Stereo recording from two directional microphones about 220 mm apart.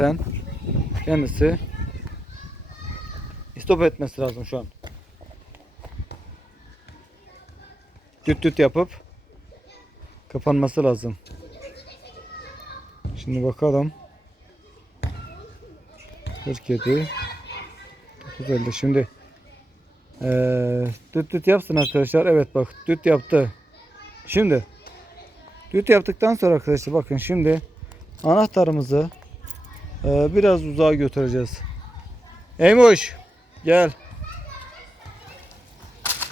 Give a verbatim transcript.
kendisi stop etmesi lazım şu an. Düt düt yapıp kapanması lazım. Şimdi bakalım. kırk yedi dokuz elli. Şimdi ee, düt düt yapsın arkadaşlar. Evet bak düt yaptı. Şimdi düt yaptıktan sonra arkadaşlar bakın şimdi anahtarımızı ee, biraz uzağa götüreceğiz. Eymuş gel.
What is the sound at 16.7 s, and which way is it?
Children playing, 50° left (ahead or behind).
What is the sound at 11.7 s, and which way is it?
Children playing, 50° left (ahead or behind).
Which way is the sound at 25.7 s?
10° right (ahead or behind).